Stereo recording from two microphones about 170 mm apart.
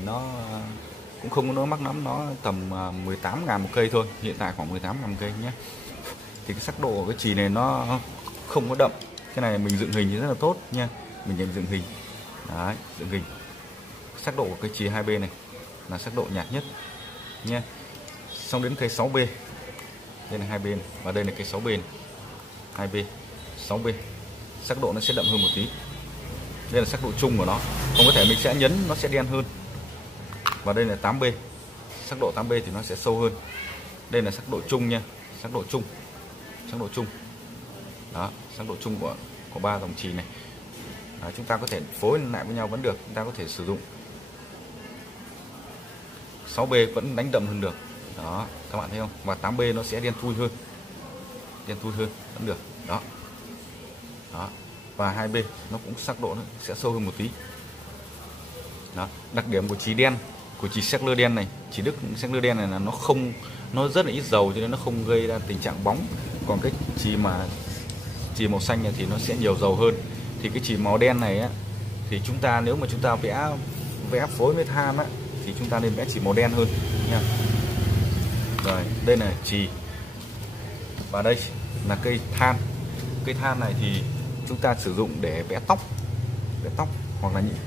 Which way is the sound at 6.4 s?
15° left (ahead or behind).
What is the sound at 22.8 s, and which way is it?
A man's voice, 5° left (ahead or behind).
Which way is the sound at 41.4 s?
10° left (ahead or behind).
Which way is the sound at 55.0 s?
15° left (ahead or behind).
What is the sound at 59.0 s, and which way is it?
Speech, 10° left (ahead or behind).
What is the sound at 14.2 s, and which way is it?
Speech, 10° left (ahead or behind).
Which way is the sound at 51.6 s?
10° left (ahead or behind).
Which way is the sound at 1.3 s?
10° left (ahead or behind).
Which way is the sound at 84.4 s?
15° left (ahead or behind).